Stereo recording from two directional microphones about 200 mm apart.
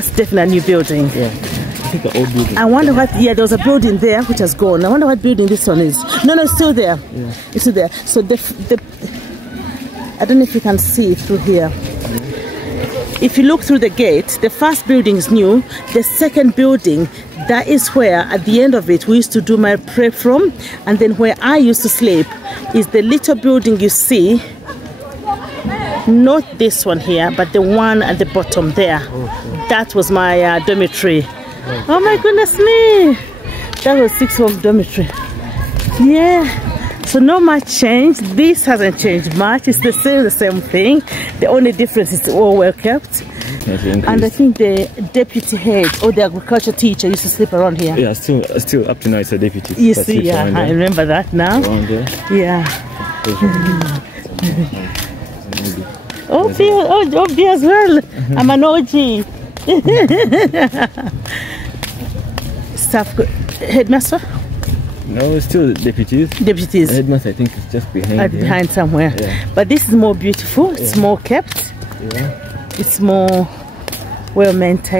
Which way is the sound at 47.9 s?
45° left (ahead or behind).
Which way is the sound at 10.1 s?
15° right (ahead or behind).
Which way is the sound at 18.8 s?
Centre (ahead or behind).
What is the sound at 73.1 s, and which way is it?
Speech, 5° right (ahead or behind).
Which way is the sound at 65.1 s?
55° left (ahead or behind).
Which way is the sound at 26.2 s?
Centre (ahead or behind).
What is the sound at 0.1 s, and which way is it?
Speech, 5° right (ahead or behind).